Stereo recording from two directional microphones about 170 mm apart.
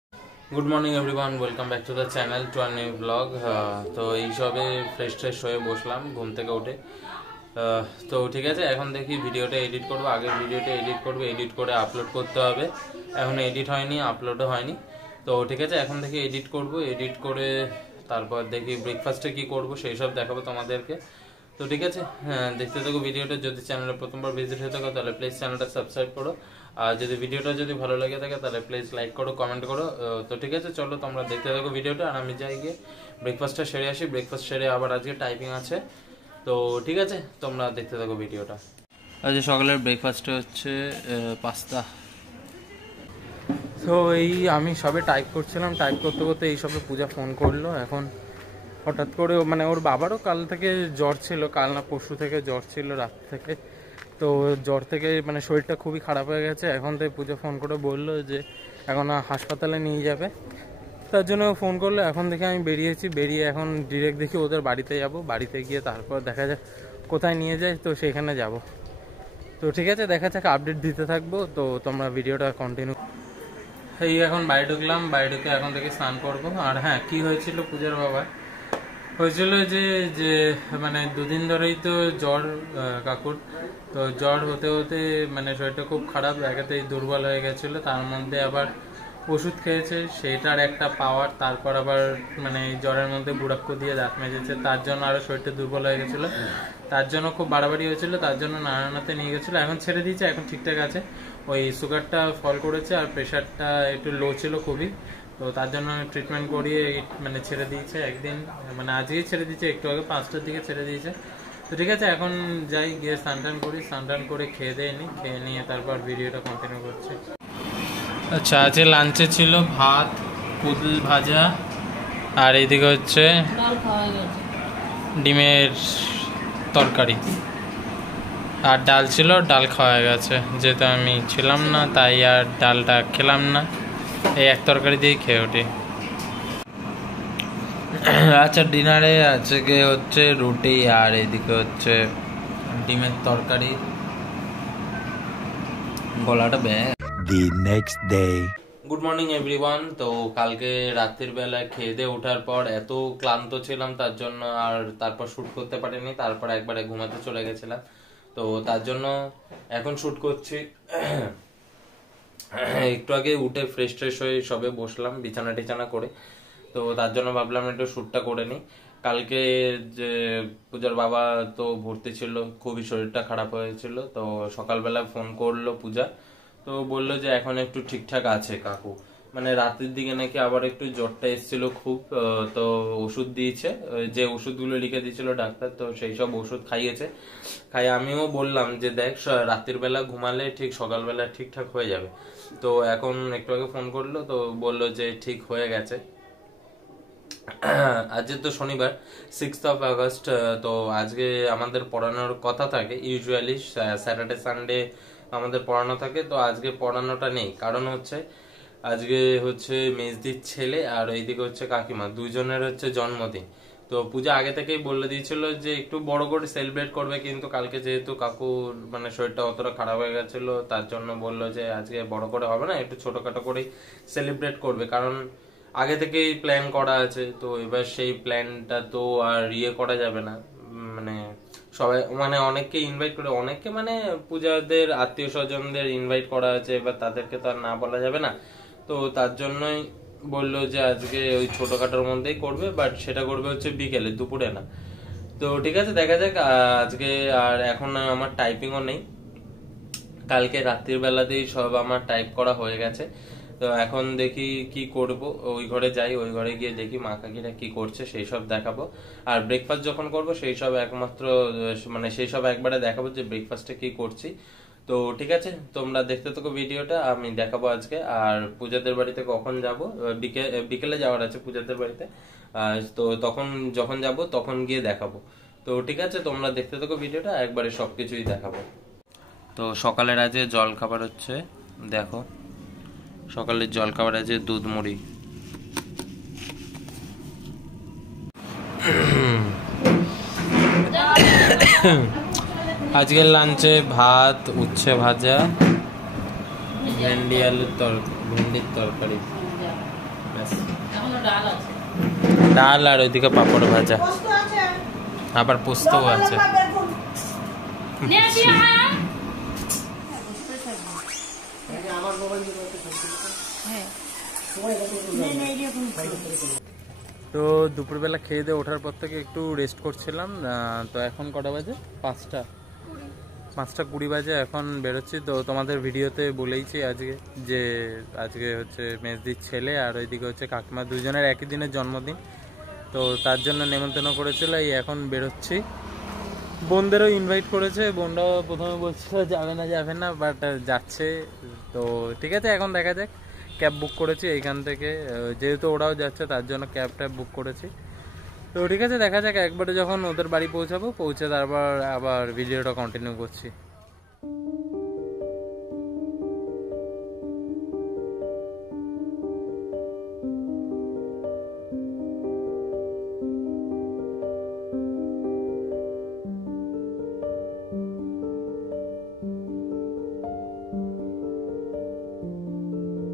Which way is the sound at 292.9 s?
20° left (ahead or behind).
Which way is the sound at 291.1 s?
55° left (ahead or behind).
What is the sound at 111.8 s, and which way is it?
A man's voice, 15° right (ahead or behind).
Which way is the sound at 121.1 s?
10° left (ahead or behind).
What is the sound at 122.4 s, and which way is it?
Speech, centre (ahead or behind).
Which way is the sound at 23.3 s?
Centre (ahead or behind).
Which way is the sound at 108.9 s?
15° right (ahead or behind).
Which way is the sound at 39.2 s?
10° left (ahead or behind).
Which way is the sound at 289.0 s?
25° left (ahead or behind).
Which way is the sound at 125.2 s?
Centre (ahead or behind).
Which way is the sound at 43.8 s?
5° right (ahead or behind).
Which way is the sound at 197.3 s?
5° right (ahead or behind).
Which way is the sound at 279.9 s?
10° left (ahead or behind).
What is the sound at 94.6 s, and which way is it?
A man's voice, 15° right (ahead or behind).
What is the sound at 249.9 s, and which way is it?
Speech, 5° left (ahead or behind).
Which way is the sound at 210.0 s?
Centre (ahead or behind).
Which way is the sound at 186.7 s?
10° left (ahead or behind).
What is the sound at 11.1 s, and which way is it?
A man's voice, centre (ahead or behind).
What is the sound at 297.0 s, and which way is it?
Speech, 15° left (ahead or behind).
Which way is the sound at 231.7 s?
Centre (ahead or behind).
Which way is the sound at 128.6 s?
5° left (ahead or behind).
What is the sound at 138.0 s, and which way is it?
Speech, centre (ahead or behind).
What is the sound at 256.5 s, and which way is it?
A man's voice, 5° left (ahead or behind).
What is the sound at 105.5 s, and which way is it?
A man's voice, 15° right (ahead or behind).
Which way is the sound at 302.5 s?
25° right (ahead or behind).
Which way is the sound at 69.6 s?
15° right (ahead or behind).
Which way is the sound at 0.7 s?
Centre (ahead or behind).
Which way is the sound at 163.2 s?
Centre (ahead or behind).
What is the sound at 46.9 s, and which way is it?
Speech, 15° right (ahead or behind).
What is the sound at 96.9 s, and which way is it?
A man's voice, 15° right (ahead or behind).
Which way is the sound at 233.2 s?
5° right (ahead or behind).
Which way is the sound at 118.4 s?
5° left (ahead or behind).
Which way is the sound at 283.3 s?
Centre (ahead or behind).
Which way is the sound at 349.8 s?
10° right (ahead or behind).